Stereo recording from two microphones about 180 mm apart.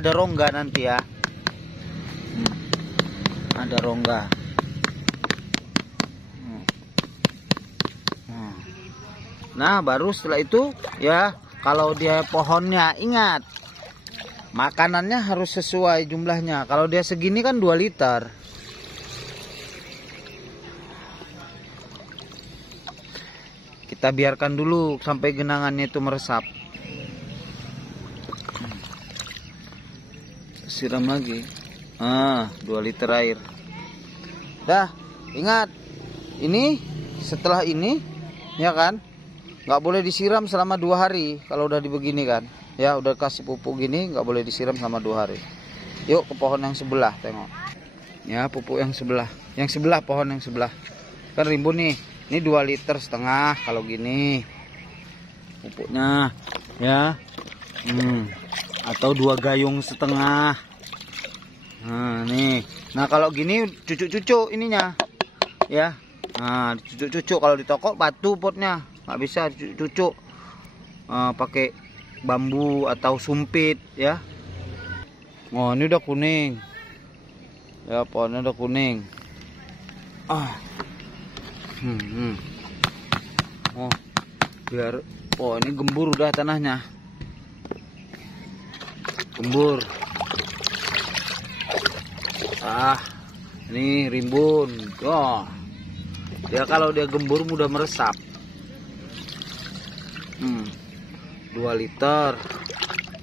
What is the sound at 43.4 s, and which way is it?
Speech, 5° right (ahead or behind).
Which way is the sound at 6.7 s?
20° right (ahead or behind).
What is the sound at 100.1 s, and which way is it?
Pour, centre (ahead or behind).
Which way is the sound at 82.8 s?
Centre (ahead or behind).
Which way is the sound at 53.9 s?
15° left (ahead or behind).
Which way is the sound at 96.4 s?
15° left (ahead or behind).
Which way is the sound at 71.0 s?
15° left (ahead or behind).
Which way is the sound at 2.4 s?
10° left (ahead or behind).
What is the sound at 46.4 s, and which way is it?
A man's voice, centre (ahead or behind).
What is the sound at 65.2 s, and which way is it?
Chopping, 10° right (ahead or behind).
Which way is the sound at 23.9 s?
10° left (ahead or behind).